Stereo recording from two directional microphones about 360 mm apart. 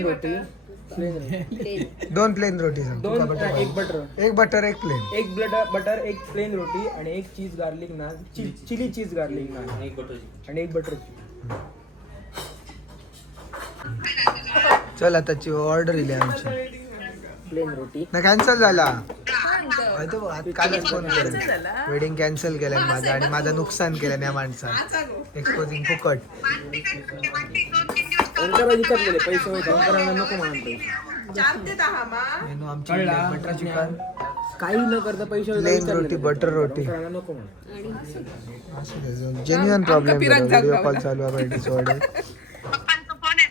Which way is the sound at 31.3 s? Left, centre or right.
Centre.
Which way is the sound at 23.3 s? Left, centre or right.
Centre.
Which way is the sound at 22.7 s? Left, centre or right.
Left.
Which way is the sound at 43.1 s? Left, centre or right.
Centre.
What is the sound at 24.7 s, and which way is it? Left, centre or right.
Speech, left.